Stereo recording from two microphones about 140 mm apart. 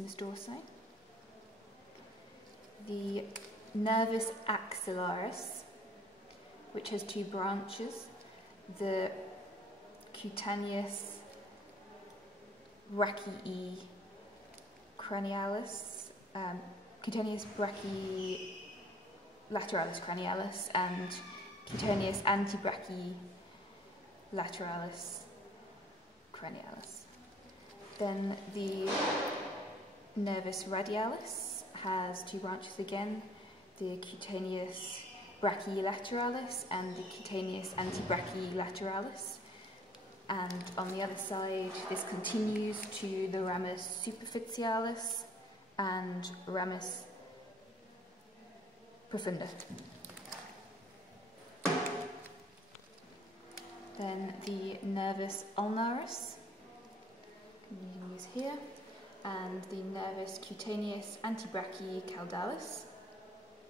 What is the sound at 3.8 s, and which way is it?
A woman's voice, 40° left (ahead or behind).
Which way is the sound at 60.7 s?
35° left (ahead or behind).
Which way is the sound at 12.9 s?
35° left (ahead or behind).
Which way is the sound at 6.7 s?
40° left (ahead or behind).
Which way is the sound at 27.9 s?
35° left (ahead or behind).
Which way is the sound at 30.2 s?
40° left (ahead or behind).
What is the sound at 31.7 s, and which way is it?
A woman's voice, 40° left (ahead or behind).